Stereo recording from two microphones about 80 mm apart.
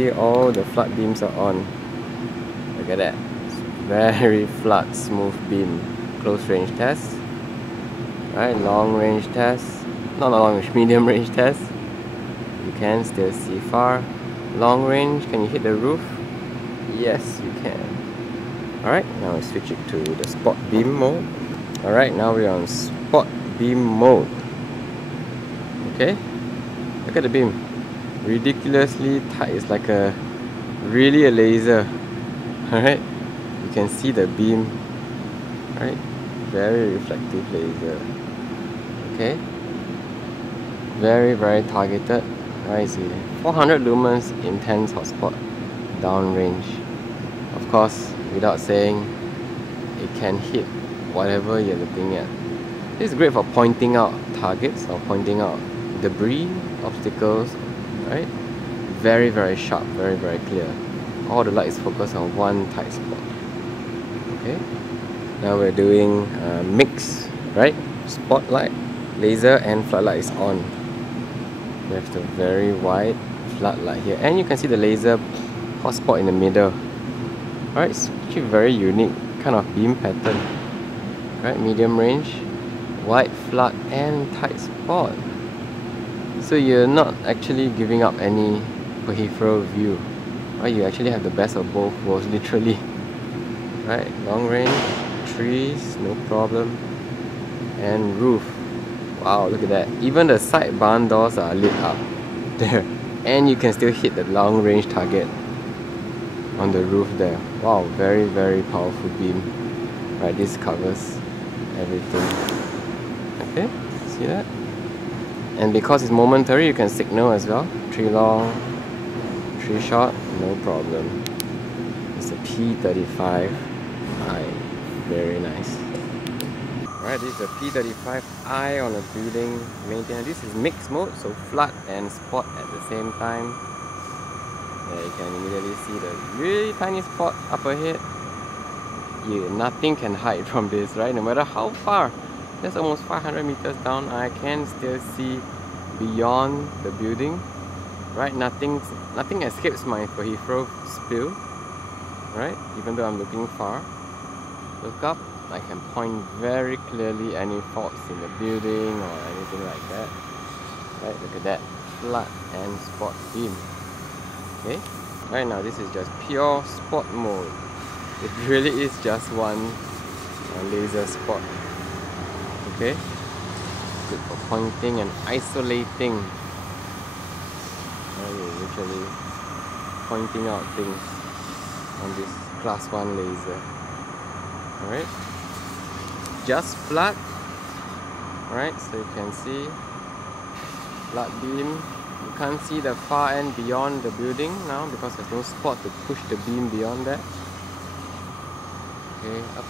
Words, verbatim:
All the flood beams are on. Look at that. It's very flat, smooth beam. Close range test. Right, long range test. Not long range, medium range test. You can still see far. Long range, can you hit the roof? Yes, you can. Alright, now we switch it to the spot beam mode. Alright, now we're on spot beam mode. Okay, look at the beam. Ridiculously tight. It's like a really a laser. Alright, you can see the beam. Alright, very reflective laser. Okay, very very targeted. Right, see, four hundred lumens intense hotspot downrange. Of course, without saying, it can hit whatever you're looking at. This is great for pointing out targets or pointing out debris, obstacles. Right? Very very sharp, very very clear. All the lights focus on one tight spot. Okay. Now we're doing uh, mix, right? Spotlight, laser, and floodlight is on. We have the very wide floodlight here, and you can see the laser hotspot in the middle. Alright, it's actually very unique kind of beam pattern. Right, medium range, wide flood, and tight spot. So you're not actually giving up any peripheral view. Right, you actually have the best of both worlds, literally. Right, long range, trees, no problem, and roof. Wow, look at that. Even the side barn doors are lit up there, and you can still hit the long range target on the roof there. Wow, very very powerful beam. Right, this covers everything. Okay, see that? And because it's momentary, you can signal as well. Tree long, tree short, no problem. It's a P thirty-five I, very nice. Alright, this is a P thirty-five I on a building maintenance. This is mixed mode, so flood and spot at the same time. Yeah, you can immediately see the really tiny spot up ahead. Yeah, nothing can hide from this, right? No matter how far, that's almost five hundred meters down, I can still see beyond the building. Right, nothing, nothing escapes my peripheral spill. Right, even though I'm looking far. Look up, I can point very clearly any faults in the building or anything like that. Right, look at that, flood and spot beam. Okay, right now this is just pure spot mode. It really is just one uh, laser spot. Okay, good for pointing and isolating. Uh, you're literally pointing out things on this class one laser. Alright, just flood. Alright, so you can see flood beam. You can't see the far end beyond the building now because there's no spot to push the beam beyond that. Okay, up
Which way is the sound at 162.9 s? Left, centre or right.
Centre.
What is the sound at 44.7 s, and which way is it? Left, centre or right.
Speech, centre.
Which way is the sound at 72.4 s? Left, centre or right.
Centre.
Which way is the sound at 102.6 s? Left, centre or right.
Left.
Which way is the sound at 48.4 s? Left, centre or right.
Centre.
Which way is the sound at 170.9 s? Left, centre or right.
Centre.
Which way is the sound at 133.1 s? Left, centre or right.
Left.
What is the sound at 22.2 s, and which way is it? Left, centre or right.
Speech, centre.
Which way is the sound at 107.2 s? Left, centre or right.
Centre.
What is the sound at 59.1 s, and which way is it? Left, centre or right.
Speech, centre.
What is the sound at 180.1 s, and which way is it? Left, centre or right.
Speech, centre.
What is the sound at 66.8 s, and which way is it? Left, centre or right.
Speech, centre.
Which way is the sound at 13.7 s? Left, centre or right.
Centre.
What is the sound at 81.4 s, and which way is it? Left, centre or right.
Speech, centre.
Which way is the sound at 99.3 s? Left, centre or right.
Centre.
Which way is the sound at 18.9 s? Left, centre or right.
Centre.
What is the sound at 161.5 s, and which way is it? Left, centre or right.
Speech, centre.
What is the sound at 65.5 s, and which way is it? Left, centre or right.
Speech, centre.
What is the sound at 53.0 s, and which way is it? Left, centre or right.
Speech, centre.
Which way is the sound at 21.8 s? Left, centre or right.
Centre.